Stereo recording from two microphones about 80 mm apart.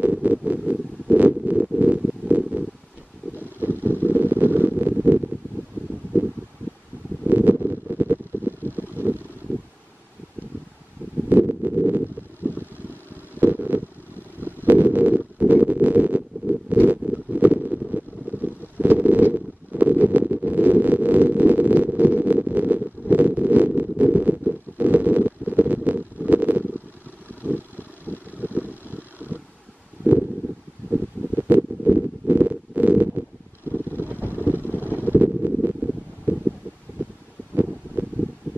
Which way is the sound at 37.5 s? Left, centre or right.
Right.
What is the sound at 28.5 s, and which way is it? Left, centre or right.
Vehicle, right.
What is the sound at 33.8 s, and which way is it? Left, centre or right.
Vehicle, right.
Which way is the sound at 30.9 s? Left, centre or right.
Right.